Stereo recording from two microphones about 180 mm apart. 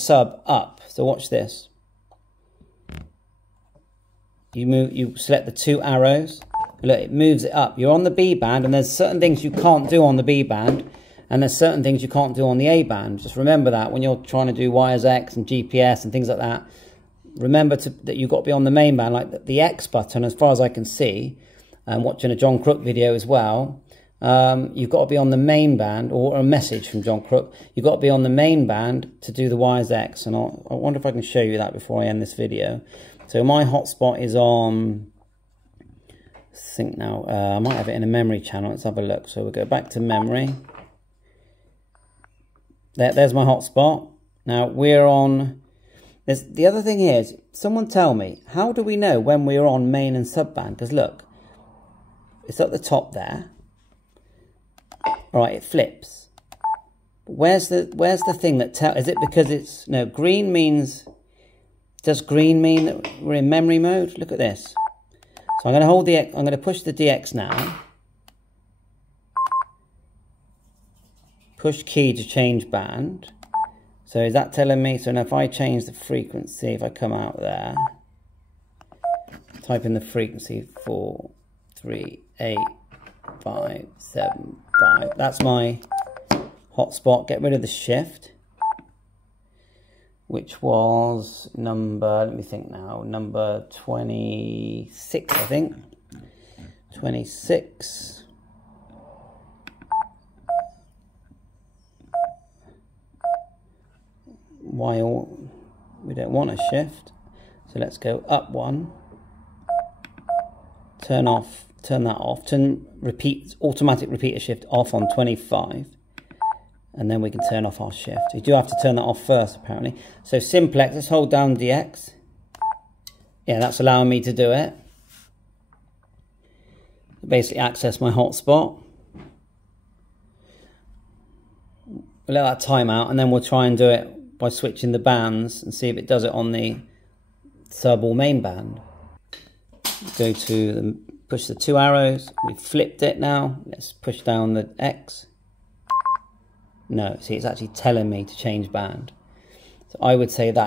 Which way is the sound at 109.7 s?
15° left (ahead or behind).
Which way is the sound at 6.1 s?
5° left (ahead or behind).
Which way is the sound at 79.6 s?
10° left (ahead or behind).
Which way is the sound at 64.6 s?
10° left (ahead or behind).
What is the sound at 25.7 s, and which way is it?
Speech, 25° right (ahead or behind).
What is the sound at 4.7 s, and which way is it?
A man's voice, 25° right (ahead or behind).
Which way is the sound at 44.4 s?
10° left (ahead or behind).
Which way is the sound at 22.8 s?
25° right (ahead or behind).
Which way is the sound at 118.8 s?
20° right (ahead or behind).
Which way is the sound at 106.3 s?
10° left (ahead or behind).